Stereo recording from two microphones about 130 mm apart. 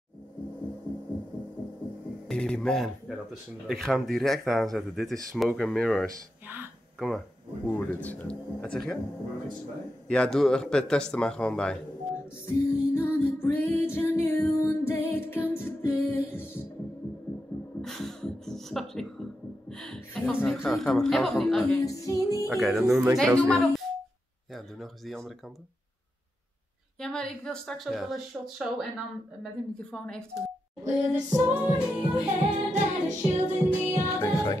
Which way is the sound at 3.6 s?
Centre (ahead or behind).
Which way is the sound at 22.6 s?
Centre (ahead or behind).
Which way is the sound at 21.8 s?
25° left (ahead or behind).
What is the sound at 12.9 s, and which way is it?
Music, 20° left (ahead or behind).